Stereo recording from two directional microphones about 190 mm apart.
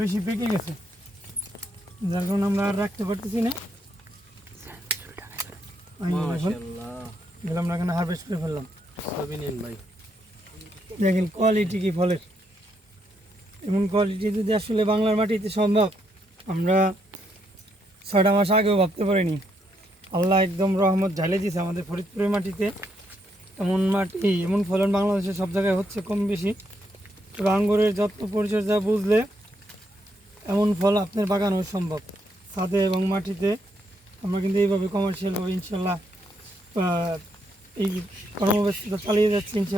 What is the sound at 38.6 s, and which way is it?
Speech, 25° right (ahead or behind).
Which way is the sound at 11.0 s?
40° right (ahead or behind).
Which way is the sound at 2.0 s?
20° right (ahead or behind).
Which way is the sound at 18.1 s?
30° right (ahead or behind).